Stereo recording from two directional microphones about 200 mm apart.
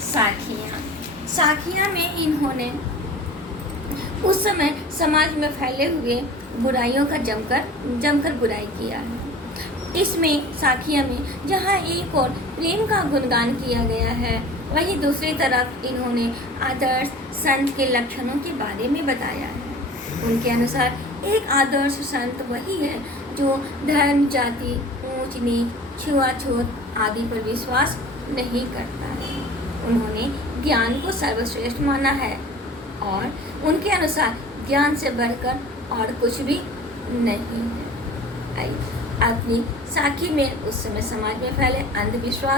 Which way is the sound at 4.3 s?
50° right (ahead or behind).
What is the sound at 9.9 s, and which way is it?
A woman's voice, 50° right (ahead or behind).